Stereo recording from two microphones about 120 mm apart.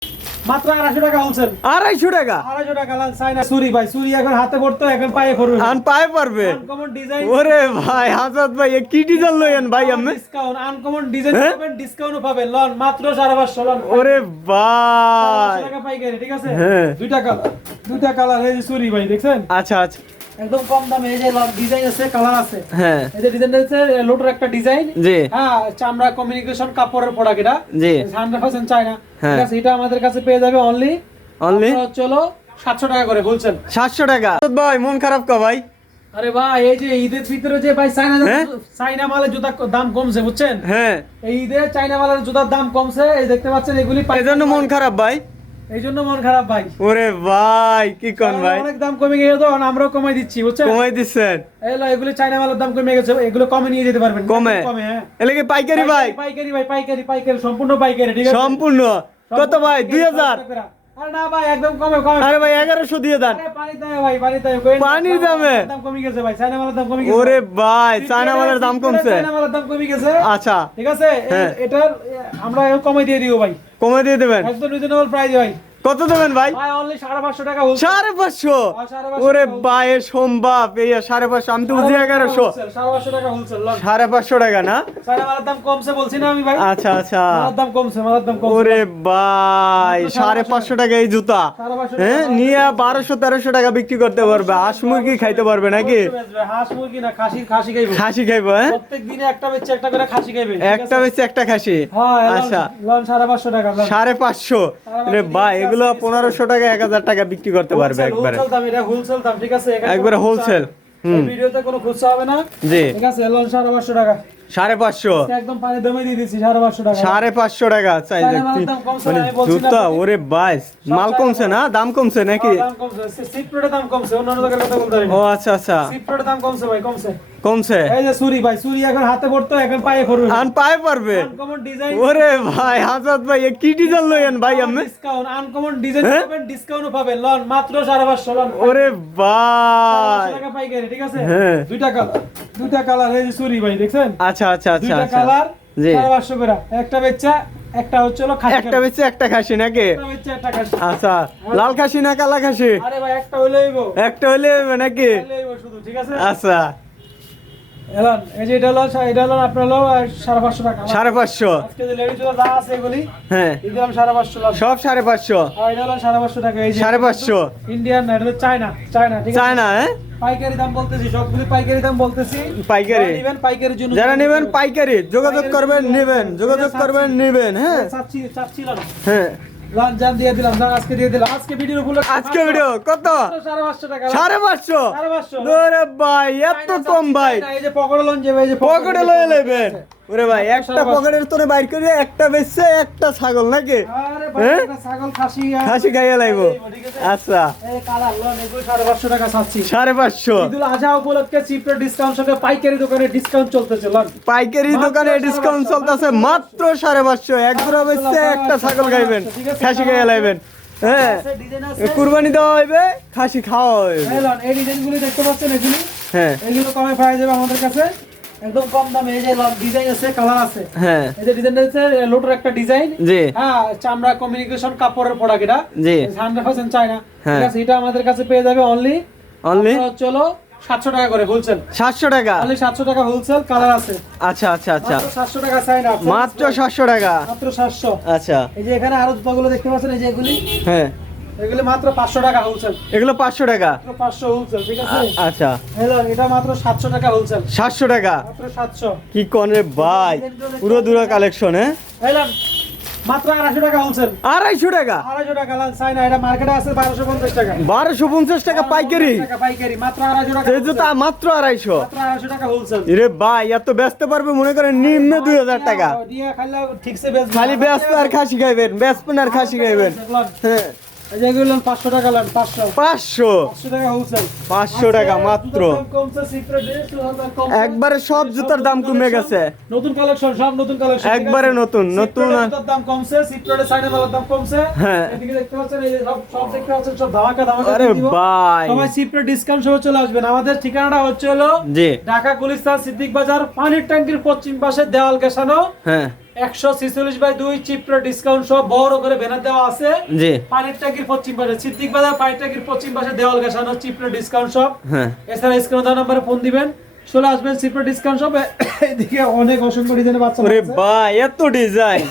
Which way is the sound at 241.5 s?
25° right (ahead or behind).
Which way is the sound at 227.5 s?
10° right (ahead or behind).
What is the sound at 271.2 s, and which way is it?
Speech, 30° right (ahead or behind).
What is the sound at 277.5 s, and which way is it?
A man's voice, 30° left (ahead or behind).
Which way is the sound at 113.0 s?
45° left (ahead or behind).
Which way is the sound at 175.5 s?
35° left (ahead or behind).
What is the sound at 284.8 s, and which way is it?
Speech, 15° left (ahead or behind).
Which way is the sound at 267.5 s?
10° left (ahead or behind).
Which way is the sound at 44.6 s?
Centre (ahead or behind).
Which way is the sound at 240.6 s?
15° left (ahead or behind).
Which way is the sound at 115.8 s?
30° left (ahead or behind).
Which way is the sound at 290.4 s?
15° right (ahead or behind).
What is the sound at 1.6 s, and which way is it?
Speech, 10° left (ahead or behind).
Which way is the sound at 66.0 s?
5° right (ahead or behind).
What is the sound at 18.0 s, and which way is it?
Speech, 25° left (ahead or behind).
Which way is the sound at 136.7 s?
Centre (ahead or behind).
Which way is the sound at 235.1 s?
20° right (ahead or behind).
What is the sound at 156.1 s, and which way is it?
A man's voice, 5° left (ahead or behind).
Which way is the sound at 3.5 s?
25° left (ahead or behind).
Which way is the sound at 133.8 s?
10° left (ahead or behind).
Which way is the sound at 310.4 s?
5° left (ahead or behind).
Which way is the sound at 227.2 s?
Centre (ahead or behind).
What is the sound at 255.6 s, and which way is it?
Speech, 15° right (ahead or behind).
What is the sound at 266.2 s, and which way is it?
Speech, 90° right.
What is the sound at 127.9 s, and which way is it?
Speech, 25° left (ahead or behind).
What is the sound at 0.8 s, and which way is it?
A man's voice, 30° right (ahead or behind).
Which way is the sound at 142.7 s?
25° left (ahead or behind).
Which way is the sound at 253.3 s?
35° right (ahead or behind).